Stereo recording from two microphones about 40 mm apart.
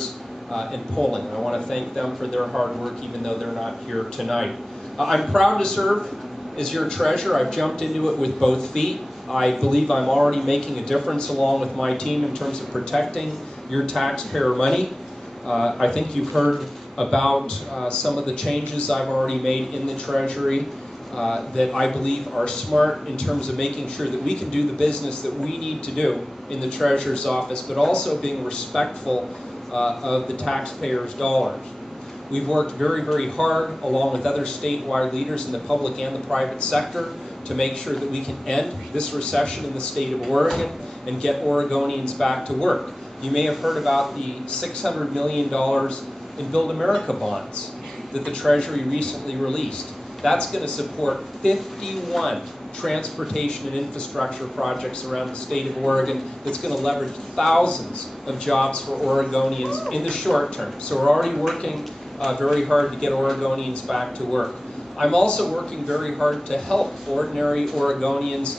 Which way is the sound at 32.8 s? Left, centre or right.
Centre.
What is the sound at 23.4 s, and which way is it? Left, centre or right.
A man's voice, centre.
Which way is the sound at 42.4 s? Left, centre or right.
Centre.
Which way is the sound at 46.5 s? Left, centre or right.
Centre.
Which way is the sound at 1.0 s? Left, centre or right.
Centre.